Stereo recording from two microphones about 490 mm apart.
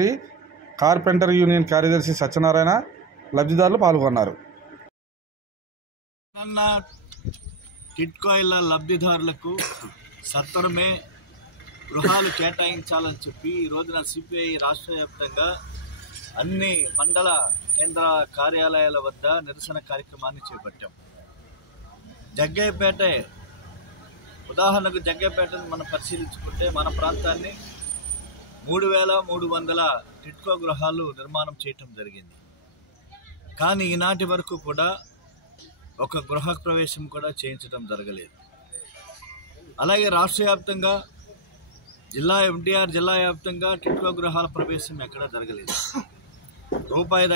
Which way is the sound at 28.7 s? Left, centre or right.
Left.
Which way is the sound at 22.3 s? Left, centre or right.
Left.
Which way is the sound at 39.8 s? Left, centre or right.
Left.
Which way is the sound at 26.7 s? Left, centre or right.
Left.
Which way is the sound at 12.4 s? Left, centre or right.
Left.